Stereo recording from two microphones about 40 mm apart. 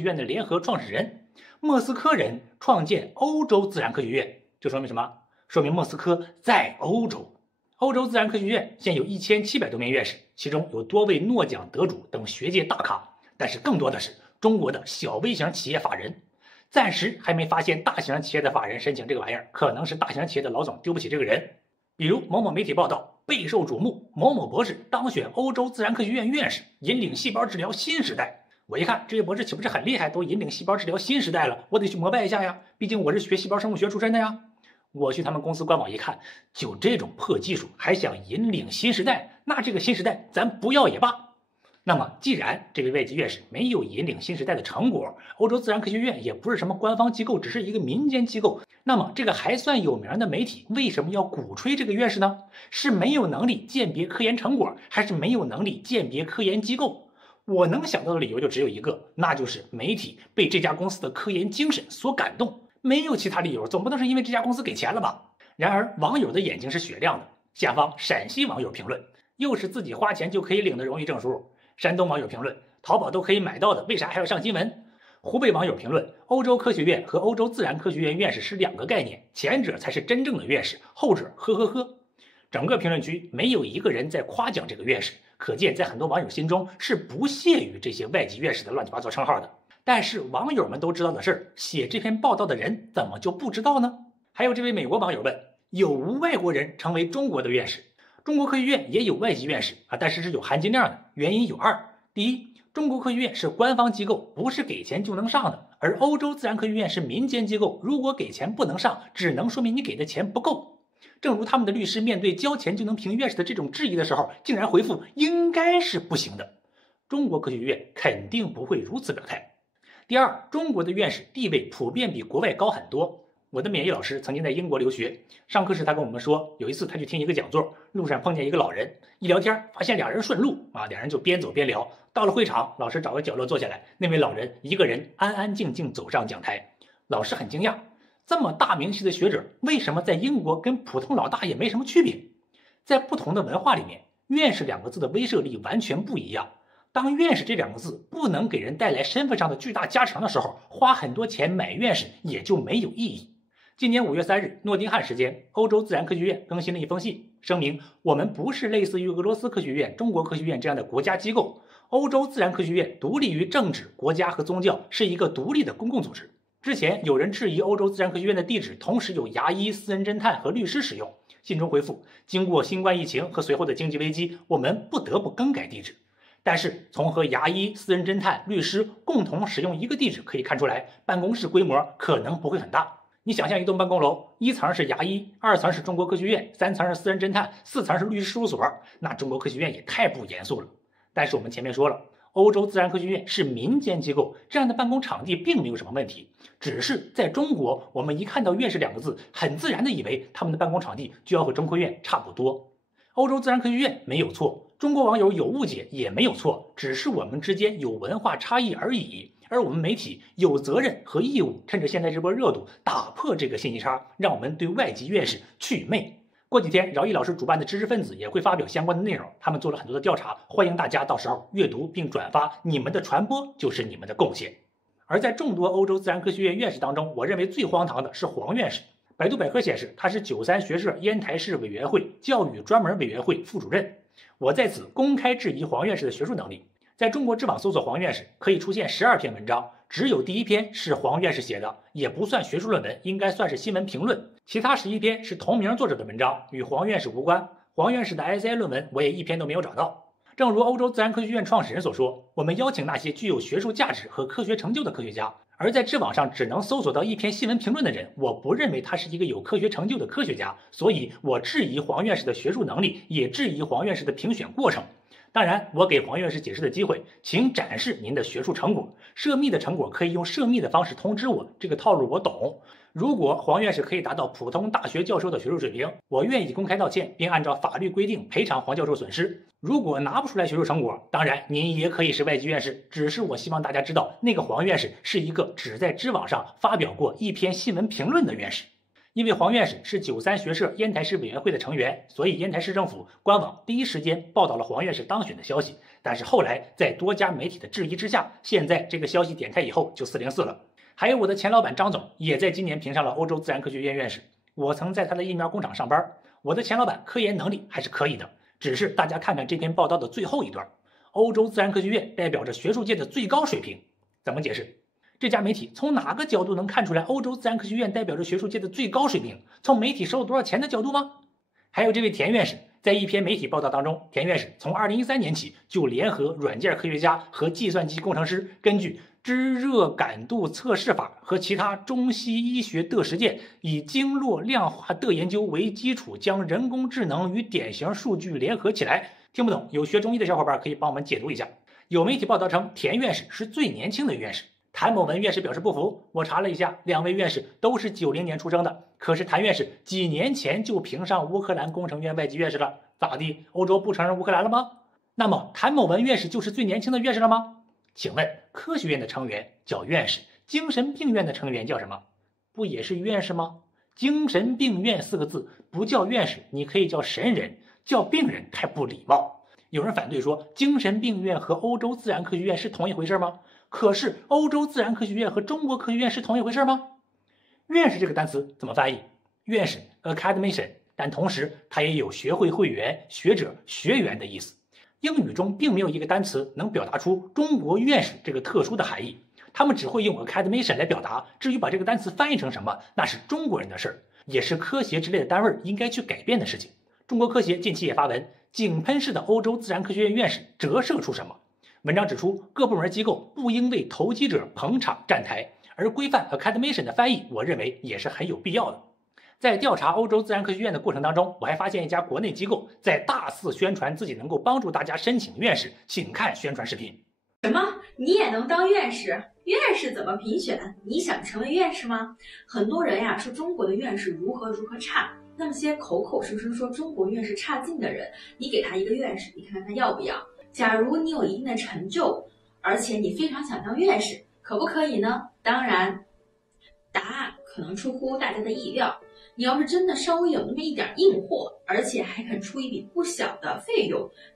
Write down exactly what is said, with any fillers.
院的联合创始人，莫斯科人创建欧洲自然科学院，这说明什么？说明莫斯科在欧洲。欧洲自然科学院现有一千七百多名院士，其中有多位诺奖得主等学界大咖，但是更多的是中国的小微型企业法人。暂时还没发现大型企业的法人申请这个玩意儿，可能是大型企业的老总丢不起这个人。比如某某媒体报道，备受瞩目，某某博士当选欧洲自然科学院院士，引领细胞治疗新时代。我一看这位博士岂不是很厉害，都引领细胞治疗新时代了，我得去膜拜一下呀，毕竟我是学细胞生物学出身的呀。我去他们公司官网一看，就这种破技术还想引领新时代，那这个新时代咱不要也罢。那么既然这位外籍院士没有引领新时代的成果，欧洲自然科学院也不是什么官方机构，只是一个民间机构，那么这个还算有名的媒体为什么要鼓吹这个院士呢？是没有能力鉴别科研成果，还是没有能力鉴别科研机构？我能想到的理由就只有一个，那就是媒体被这家公司的科研精神所感动，没有其他理由，总不能是因为这家公司给钱了吧？然而网友的眼睛是雪亮的，下方陕西网友评论，又是自己花钱就可以领的荣誉证书。山东网友评论，淘宝都可以买到的，为啥还要上新闻？湖北网友评论，欧洲科学院和欧洲自然科学院院士是两个概念，前者才是真正的院士，后者呵呵呵。整个评论区没有一个人在夸奖这个院士，可见在很多网友心中是不屑于这些外籍院士的乱七八糟称号的。但是网友们都知道的事，写这篇报道的人怎么就不知道呢？还有这位美国网友问，有无外国人成为中国的院士？中国科学院也有外籍院士啊，但是是有含金量的，原因有二。第一，中国科学院是官方机构，不是给钱就能上的，而欧洲自然科学院是民间机构，如果给钱不能上，只能说明你给的钱不够。正如他们的律师面对交钱就能评院士的这种质疑的时候，竟然回复应该是不行的。中国科学院肯定不会如此表态。第二，中国的院士地位普遍比国外高很多。我的免疫老师曾经在英国留学，上课时他跟我们说，有一次他去听一个讲座，路上碰见一个老人，一聊天发现俩人顺路啊，俩人就边走边聊。到了会场，老师找个角落坐下来，那位老人一个人安安静静走上讲台。老师很惊讶，这么大名气的学者，为什么在英国跟普通老大爷没什么区别？在不同的文化里面，院士两个字的威慑力完全不一样。当院士这两个字不能给人带来身份上的巨大加成的时候，花很多钱买院士也就没有意义。今年五月三日，诺丁汉时间，欧洲自然科学院更新了一封信，声明我们不是类似于俄罗斯科学院、中国科学院这样的国家机构，欧洲自然科学院独立于政治、国家和宗教，是一个独立的公共组织。之前有人质疑欧洲自然科学院的地址同时有牙医、私人侦探和律师使用，信中回复，经过新冠疫情和随后的经济危机，我们不得不更改地址。但是从和牙医、私人侦探、律师共同使用一个地址可以看出来，办公室规模可能不会很大。你想象一栋办公楼，一层是牙医，二层是中国科学院，三层是私人侦探，四层是律师事务所，那中国科学院也太不严肃了。但是我们前面说了，欧洲自然科学院是民间机构，这样的办公场地并没有什么问题，只是在中国，我们一看到院士两个字，很自然的以为他们的办公场地就要和中科院差不多。欧洲自然科学院没有错，中国网友有误解也没有错，只是我们之间有文化差异而已。而我们媒体有责任和义务趁着现在这波热度打破这个信息差，让我们对外籍院士祛魅。过几天饶毅老师主办的知识分子也会发表相关的内容，他们做了很多的调查，欢迎大家到时候阅读并转发，你们的传播就是你们的贡献。而在众多欧洲自然科学院院士当中，我认为最荒唐的是黄院士。 百度百科显示，他是九三学社烟台市委员会教育专门委员会副主任。我在此公开质疑黄院士的学术能力。在中国知网搜索黄院士，可以出现十二篇文章，只有第一篇是黄院士写的，也不算学术论文，应该算是新闻评论。其他十一篇是同名作者的文章，与黄院士无关。黄院士的 S I 论文我也一篇都没有找到。正如欧洲自然科学院创始人所说，我们邀请那些具有学术价值和科学成就的科学家，而在知网上只能搜索到一篇新闻评论的人，我不认为他是一个有科学成就的科学家，所以我质疑黄院士的学术能力，也质疑黄院士的评选过程。当然，我给黄院士解释的机会，请展示您的学术成果。涉密的成果可以用涉密的方式通知我，这个套路我懂。如果黄院士可以达到普通大学教授的学术水平，我愿意公开道歉，并按照法律规定赔偿黄教授损失。如果拿不出来学术成果，当然您也可以是外籍院士，只是我希望大家知道，那个黄院士是一个只在知网上发表过一篇新闻评论的院士。因为黄院士是九三学社烟台市委员会的成员，所以烟台市政府官网第一时间报道了黄院士当选的消息。但是后来在多家媒体的质疑之下，现在这个消息点开以后就四零四了。还有我的前老板张总也在今年评上了欧洲自然科学院院士，我曾在他的疫苗工厂上班，我的前老板科研能力还是可以的。只是大家看看这篇报道的最后一段，欧洲自然科学院代表着学术界的最高水平，怎么解释？这家媒体从哪个角度能看出来欧洲自然科学院代表着学术界的最高水平？从媒体收了多少钱的角度吗？还有这位田院士，在一篇媒体报道当中，田院士从二零一三年起就联合软件科学家和计算机工程师，根据知热感度测试法和其他中西医学的实践，以经络量化的研究为基础，将人工智能与典型数据联合起来。听不懂，有学中医的小伙伴可以帮我们解读一下。有媒体报道称，田院士是最年轻的院士。谭某文院士表示不服，我查了一下，两位院士都是九零年出生的，可是谭院士几年前就评上乌克兰工程院外籍院士了，咋地？欧洲不承认乌克兰了吗？那么谭某文院士就是最年轻的院士了吗？请问科学院的成员叫院士，精神病院的成员叫什么？不也是院士吗？精神病院四个字不叫院士，你可以叫神人，叫病人太不礼貌。有人反对说，精神病院和欧洲自然科学院是同一回事吗？可是欧洲自然科学院和中国科学院是同一回事吗？院士这个单词怎么翻译？院士 academician， 但同时它也有学会会员、学者、学员的意思。英语中并没有一个单词能表达出中国院士这个特殊的含义，他们只会用 academician 来表达，至于把这个单词翻译成什么，那是中国人的事儿，也是科协之类的单位应该去改变的事情。中国科协近期也发文，井喷式的欧洲自然科学院院士折射出什么？文章指出，各部门机构不应为投机者捧场站台，而规范 academician 的翻译，我认为也是很有必要的。在调查欧洲自然科学院的过程当中，我还发现一家国内机构在大肆宣传自己能够帮助大家申请院士，请看宣传视频。什么？你也能当院士？院士怎么评选？你想成为院士吗？很多人呀说中国的院士如何如何差，那么些口口声声说中国院士差劲的人，你给他一个院士，你看看他要不要？假如你有一定的成就，而且你非常想当院士，可不可以呢？当然，答案可能出乎大家的意料。你要是真的稍微有那么一点硬货，而且还肯出一笔不小的费用，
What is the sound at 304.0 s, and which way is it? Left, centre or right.
A woman's voice, centre.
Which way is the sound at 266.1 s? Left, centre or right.
Left.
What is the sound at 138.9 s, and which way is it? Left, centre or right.
Speech, left.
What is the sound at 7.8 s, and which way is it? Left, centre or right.
Speech, centre.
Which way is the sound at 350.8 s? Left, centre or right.
Centre.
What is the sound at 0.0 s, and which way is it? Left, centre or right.
Speech, centre.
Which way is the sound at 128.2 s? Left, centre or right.
Centre.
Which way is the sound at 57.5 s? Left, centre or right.
Centre.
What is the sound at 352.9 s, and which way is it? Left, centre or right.
Speech, centre.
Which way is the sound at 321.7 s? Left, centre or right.
Centre.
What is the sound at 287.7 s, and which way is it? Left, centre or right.
Speech, left.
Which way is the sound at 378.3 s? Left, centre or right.
Centre.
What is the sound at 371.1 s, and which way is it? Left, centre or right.
Speech, left.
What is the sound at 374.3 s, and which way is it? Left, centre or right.
Speech, centre.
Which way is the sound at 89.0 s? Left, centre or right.
Centre.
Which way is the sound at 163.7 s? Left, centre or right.
Centre.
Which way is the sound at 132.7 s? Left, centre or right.
Left.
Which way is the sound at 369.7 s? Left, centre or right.
Centre.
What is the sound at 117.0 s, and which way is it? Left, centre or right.
Speech, left.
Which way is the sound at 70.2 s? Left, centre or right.
Centre.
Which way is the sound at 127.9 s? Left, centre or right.
Left.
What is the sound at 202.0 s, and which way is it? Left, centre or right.
Speech, centre.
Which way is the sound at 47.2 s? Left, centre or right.
Left.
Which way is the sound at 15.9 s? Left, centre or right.
Left.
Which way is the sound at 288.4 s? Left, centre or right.
Centre.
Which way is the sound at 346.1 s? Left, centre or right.
Centre.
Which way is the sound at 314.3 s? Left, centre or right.
Centre.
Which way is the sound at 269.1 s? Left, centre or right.
Centre.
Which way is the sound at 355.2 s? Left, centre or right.
Centre.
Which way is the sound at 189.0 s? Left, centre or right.
Left.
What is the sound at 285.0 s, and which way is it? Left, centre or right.
Speech, centre.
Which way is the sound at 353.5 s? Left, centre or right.
Left.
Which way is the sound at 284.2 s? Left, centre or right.
Left.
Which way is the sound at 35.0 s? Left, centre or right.
Centre.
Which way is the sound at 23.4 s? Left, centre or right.
Centre.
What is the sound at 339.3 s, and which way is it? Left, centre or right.
Speech, centre.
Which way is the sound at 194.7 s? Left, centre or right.
Centre.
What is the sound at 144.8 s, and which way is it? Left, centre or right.
Speech, left.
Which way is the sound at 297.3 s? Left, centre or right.
Left.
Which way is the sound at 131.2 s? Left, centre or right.
Centre.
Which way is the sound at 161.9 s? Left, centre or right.
Centre.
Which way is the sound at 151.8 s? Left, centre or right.
Centre.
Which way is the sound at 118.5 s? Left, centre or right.
Left.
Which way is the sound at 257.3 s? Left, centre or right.
Centre.